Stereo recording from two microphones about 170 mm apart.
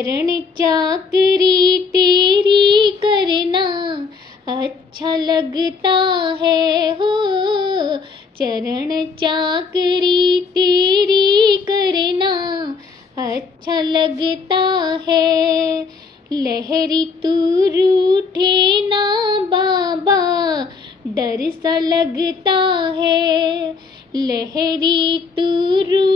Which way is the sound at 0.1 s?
20° right (ahead or behind).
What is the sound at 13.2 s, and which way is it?
Music, 20° right (ahead or behind).